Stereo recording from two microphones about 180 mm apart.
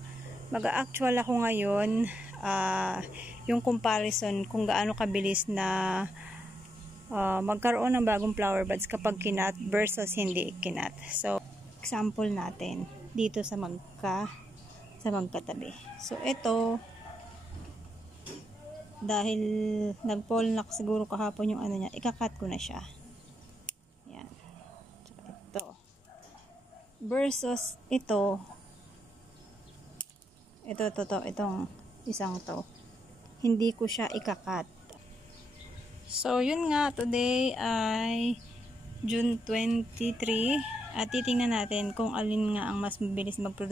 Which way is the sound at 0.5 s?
5° right (ahead or behind).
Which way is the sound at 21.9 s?
5° left (ahead or behind).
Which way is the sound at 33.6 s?
20° right (ahead or behind).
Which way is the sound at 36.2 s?
5° right (ahead or behind).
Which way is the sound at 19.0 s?
5° left (ahead or behind).